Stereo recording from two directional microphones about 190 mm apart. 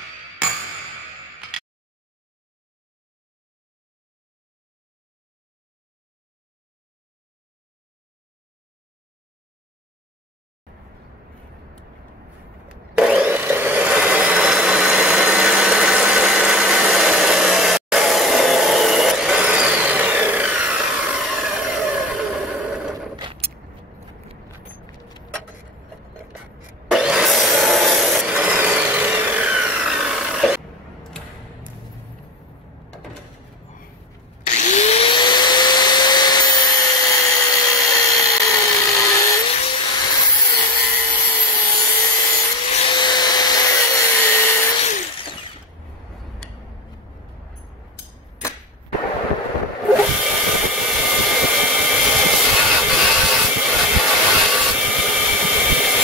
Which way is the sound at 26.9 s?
5° right (ahead or behind).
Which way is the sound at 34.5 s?
40° left (ahead or behind).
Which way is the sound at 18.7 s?
Centre (ahead or behind).